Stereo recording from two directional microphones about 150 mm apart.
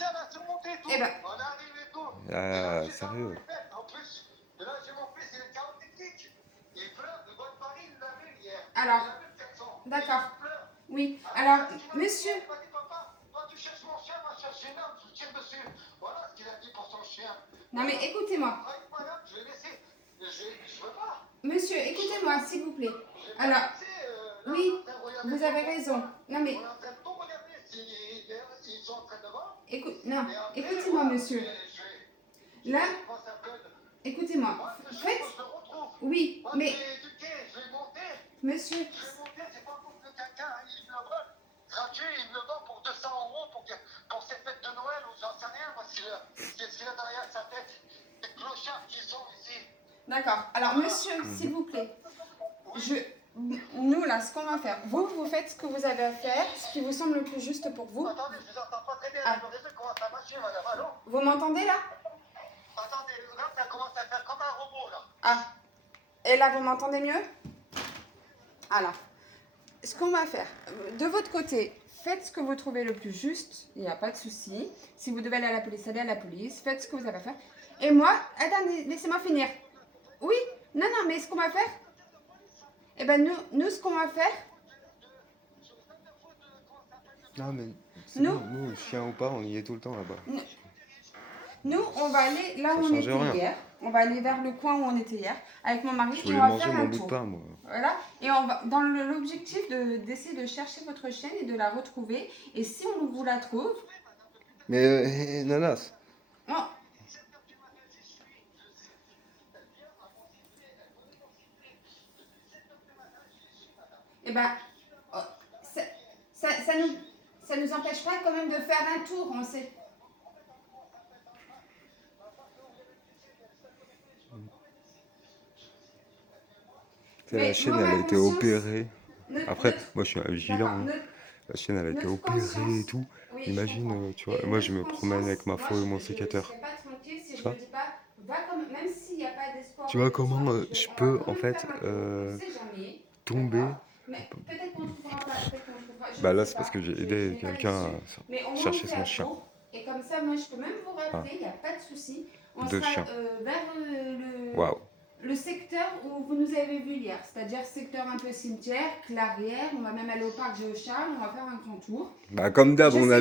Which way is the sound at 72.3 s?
10° left (ahead or behind).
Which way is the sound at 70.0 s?
20° left (ahead or behind).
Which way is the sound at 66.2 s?
20° left (ahead or behind).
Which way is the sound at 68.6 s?
20° left (ahead or behind).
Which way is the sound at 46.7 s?
5° left (ahead or behind).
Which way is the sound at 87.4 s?
10° left (ahead or behind).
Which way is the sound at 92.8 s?
10° left (ahead or behind).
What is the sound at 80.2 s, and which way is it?
Speech, 10° left (ahead or behind).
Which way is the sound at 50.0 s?
25° left (ahead or behind).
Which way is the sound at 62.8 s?
20° left (ahead or behind).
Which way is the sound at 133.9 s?
10° right (ahead or behind).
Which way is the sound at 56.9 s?
25° left (ahead or behind).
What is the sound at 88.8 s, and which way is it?
Speech, 10° left (ahead or behind).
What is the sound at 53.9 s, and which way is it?
A woman's voice, centre (ahead or behind).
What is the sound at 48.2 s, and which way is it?
Music, 5° left (ahead or behind).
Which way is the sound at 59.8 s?
20° left (ahead or behind).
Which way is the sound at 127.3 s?
20° left (ahead or behind).